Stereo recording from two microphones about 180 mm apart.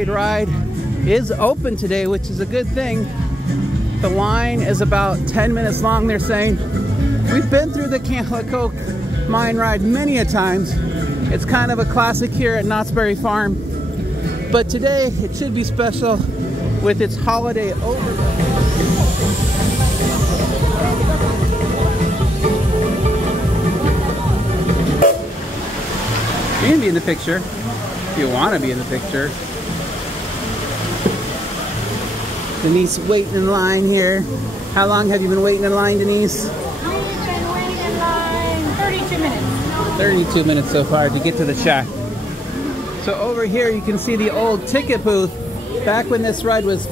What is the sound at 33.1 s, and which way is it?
Speech, 20° right (ahead or behind).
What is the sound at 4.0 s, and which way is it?
Speech, 5° right (ahead or behind).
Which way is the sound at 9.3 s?
15° right (ahead or behind).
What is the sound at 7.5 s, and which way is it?
Speech, 15° right (ahead or behind).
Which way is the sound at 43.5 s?
15° left (ahead or behind).